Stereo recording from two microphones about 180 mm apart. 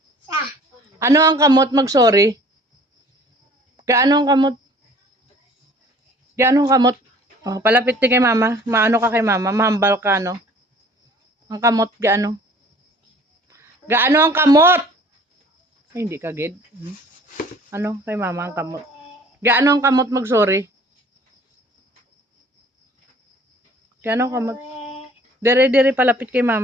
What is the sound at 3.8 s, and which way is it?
A woman's voice, 20° right (ahead or behind).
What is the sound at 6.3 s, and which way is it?
A woman's voice, 15° right (ahead or behind).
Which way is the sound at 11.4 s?
20° right (ahead or behind).